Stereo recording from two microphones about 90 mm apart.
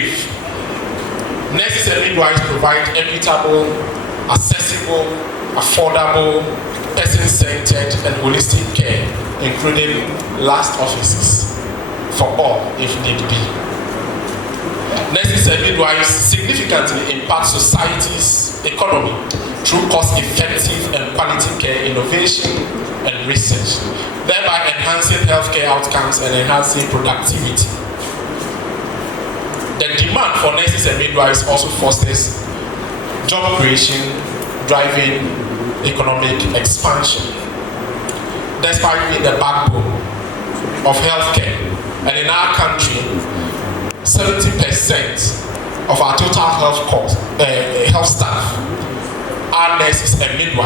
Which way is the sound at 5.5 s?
55° right (ahead or behind).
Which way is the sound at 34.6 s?
55° right (ahead or behind).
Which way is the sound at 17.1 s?
55° right (ahead or behind).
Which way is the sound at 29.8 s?
55° right (ahead or behind).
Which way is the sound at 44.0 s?
55° right (ahead or behind).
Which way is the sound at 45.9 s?
55° right (ahead or behind).